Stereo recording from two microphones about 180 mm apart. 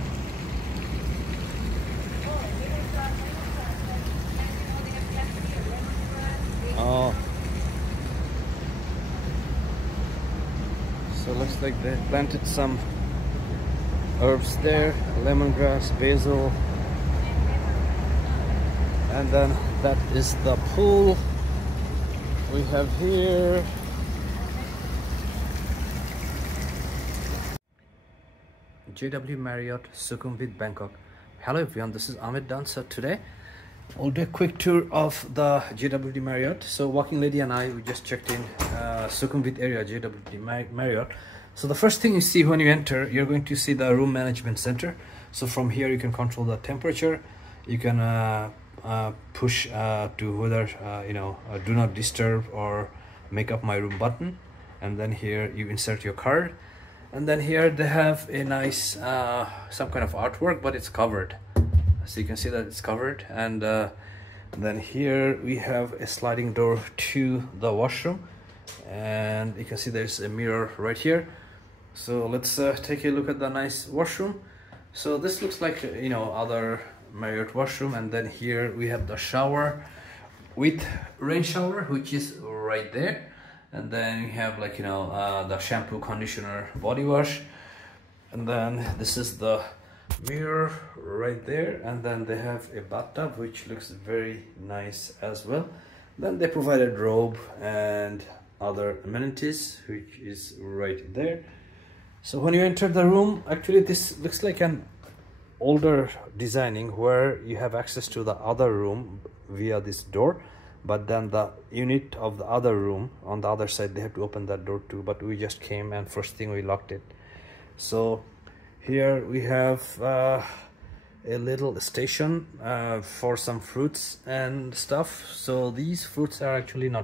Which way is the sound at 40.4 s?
25° right (ahead or behind).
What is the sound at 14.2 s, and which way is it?
Speech, 20° right (ahead or behind).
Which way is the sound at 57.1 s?
15° right (ahead or behind).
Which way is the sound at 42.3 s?
5° right (ahead or behind).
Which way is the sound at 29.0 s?
10° right (ahead or behind).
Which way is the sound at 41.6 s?
20° right (ahead or behind).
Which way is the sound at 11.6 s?
15° right (ahead or behind).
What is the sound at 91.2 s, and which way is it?
Speech, 10° right (ahead or behind).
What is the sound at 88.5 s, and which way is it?
Speech, 5° right (ahead or behind).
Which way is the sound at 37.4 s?
10° right (ahead or behind).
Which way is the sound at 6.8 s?
40° right (ahead or behind).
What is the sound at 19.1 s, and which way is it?
Speech, 20° right (ahead or behind).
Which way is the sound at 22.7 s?
25° right (ahead or behind).